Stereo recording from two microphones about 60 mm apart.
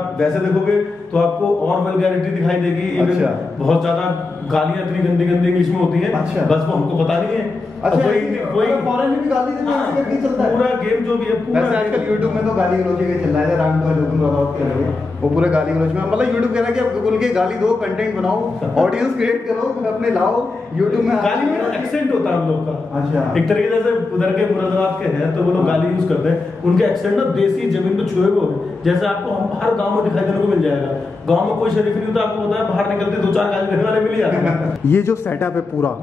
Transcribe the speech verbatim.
वैसे देखोगे तो आपको और वल्गैरिटी दिखाई देगी। अच्छा। बहुत ज्यादा गालियां इतनी गंदी गंदी इंग्लिश में होती हैं। अच्छा। बस वो हमको पता नहीं है। अच्छा, कोई फॉरेन में भी गाली देते हैं, ऐसे नहीं चलता है पूरा गेम जो भी है। वैसे आजकल यूट्यूब में तो गाली गलौज के चल रहा है, राम को लोगों को कर रहे हैं वो पूरे गाली गलौज में। मतलब यूट्यूब कह रहा है कि आप खुल के गाली दो, कंटेंट बनाओ, ऑडियंस क्रिएट करो, अपने लाओ यूट्यूब में। गाली में एक्सेंट होता है हम लोग का। अच्छा। एक तरीके जैसे उधर के मुरादाबाद के हैं तो वो लोग गाली यूज करते हैं, उनके एक्सेंट ना देसी जमीन पे छुए हुए, जैसे आपको हम हर गांव में दिखाई देने को मिल जाएगा। गांव में कोई शरीफ नहीं होता, आपको पता है बाहर निकलते दो चार गाली देने वाले मिल जाते हैं। ये जो सेटअप है पूरा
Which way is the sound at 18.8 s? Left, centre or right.
Centre.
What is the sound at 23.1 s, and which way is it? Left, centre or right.
A man's voice, centre.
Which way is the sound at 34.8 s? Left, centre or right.
Left.